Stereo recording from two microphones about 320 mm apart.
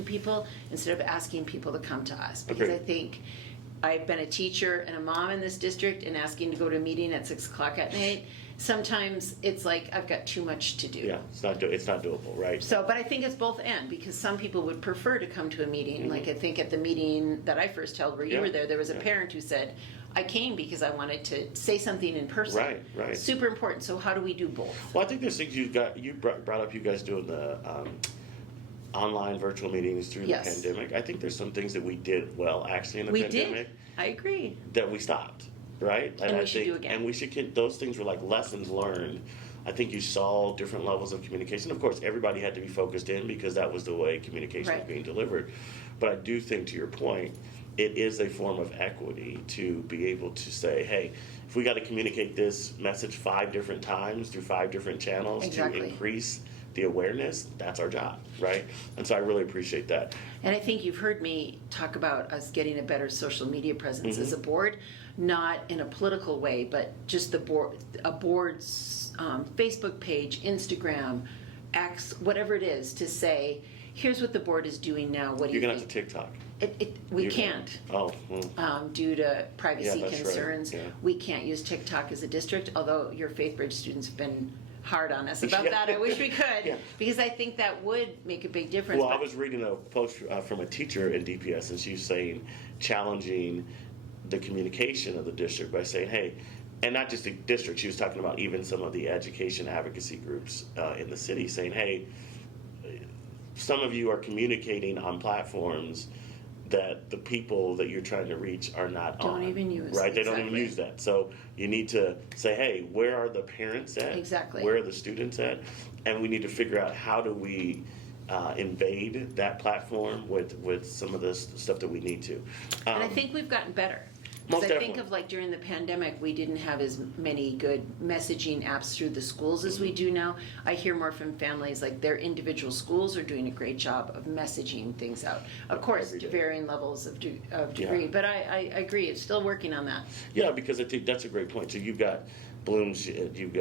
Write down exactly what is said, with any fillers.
people instead of asking people to come to us, because okay. I think I've been a teacher and a mom in this district and asking to go to a meeting at six o'clock at night. Sometimes it's like I've got too much to do. Yeah, it's not do- it's not doable, right? So, but I think it's both and, because some people would prefer to come to a meeting. Mm-hmm. Like I think at the meeting that I first held where you yeah. were there, there was a yeah. parent who said, I came because I wanted to say something in person. Right, right. Super important. So how do we do both? Well, I think there's things you got. You brought up you guys doing the um, online virtual meetings through yes. the pandemic. I think there's some things that we did well actually in the we pandemic. We did. I agree. That we stopped. Right, and, and we I should think, do again. And we should get those things were like lessons learned. I think you saw different levels of communication. Of course, everybody had to be focused in because that was the way communication right. was being delivered. But I do think, to your point, it is a form of equity to be able to say, hey, if we got to communicate this message five different times through five different channels exactly. to increase the awareness, that's our job, right? And so I really appreciate that. And I think you've heard me talk about us getting a better social media presence mm-hmm. as a board, not in a political way, but just the board, a board's um, Facebook page, Instagram, X, whatever it is, to say, here's what the board is doing now. What do You're you think? You're going to have to TikTok. It, it, we You're can't. Gonna, oh. Mm. Um, due to privacy yeah, concerns, right. yeah. we can't use TikTok as a district, although your FaithBridge students have been hard on us about yeah. that. I wish we could, yeah. because I think that would make a big difference. Well, but I was reading a post uh, from a teacher in D P S, and she's saying, challenging the communication of the district by saying, hey, and not just the district, she was talking about even some of the education advocacy groups uh, in the city, saying, hey, some of you are communicating on platforms that the people that you're trying to reach are not don't on. Don't even use right? They exactly. don't even use that. So you need to say, hey, where are the parents at? Exactly. Where are the students at? And we need to figure out how do we uh, invade that platform with, with some of this stuff that we need to. Um, and I think we've gotten better. Because I definitely. think of like during the pandemic, we didn't have as many good messaging apps through the schools as we do now. I hear more from families like their individual schools are doing a great job of messaging things out. Of course, to varying levels of, de- of degree, yeah. but I, I agree, it's still working on that. Yeah, because I think that's a great point. So you've got Bloom's, you've got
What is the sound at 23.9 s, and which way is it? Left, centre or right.
Speech, right.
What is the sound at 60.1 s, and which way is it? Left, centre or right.
A woman's voice, right.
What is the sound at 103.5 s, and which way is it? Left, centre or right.
Speech, left.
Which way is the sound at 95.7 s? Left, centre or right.
Left.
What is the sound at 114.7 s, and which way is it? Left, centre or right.
Speech, left.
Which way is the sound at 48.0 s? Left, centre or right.
Left.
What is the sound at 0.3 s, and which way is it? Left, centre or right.
A woman's voice, right.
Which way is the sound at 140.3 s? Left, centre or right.
Left.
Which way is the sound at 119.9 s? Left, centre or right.
Left.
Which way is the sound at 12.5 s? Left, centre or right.
Right.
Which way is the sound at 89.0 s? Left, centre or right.
Left.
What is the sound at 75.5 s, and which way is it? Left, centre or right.
Speech, left.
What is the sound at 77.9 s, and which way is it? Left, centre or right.
Speech, left.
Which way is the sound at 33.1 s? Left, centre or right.
Right.